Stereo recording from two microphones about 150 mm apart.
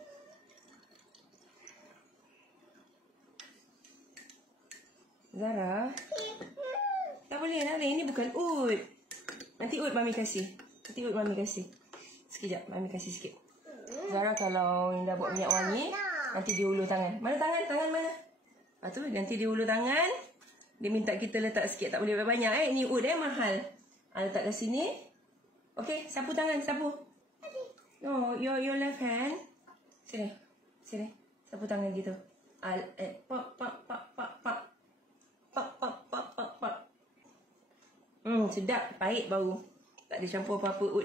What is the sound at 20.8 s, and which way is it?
A woman's voice, 10° right (ahead or behind).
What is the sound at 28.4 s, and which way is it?
A woman's voice, 15° right (ahead or behind).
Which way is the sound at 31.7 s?
10° right (ahead or behind).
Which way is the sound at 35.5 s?
15° right (ahead or behind).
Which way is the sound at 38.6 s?
10° right (ahead or behind).